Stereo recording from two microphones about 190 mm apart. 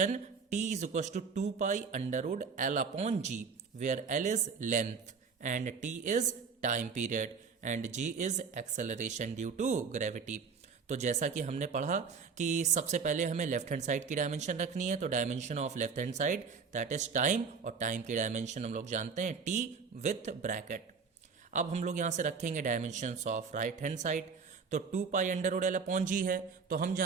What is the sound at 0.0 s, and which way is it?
Speech, 40° right (ahead or behind).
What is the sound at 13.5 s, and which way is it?
Speech, 40° right (ahead or behind).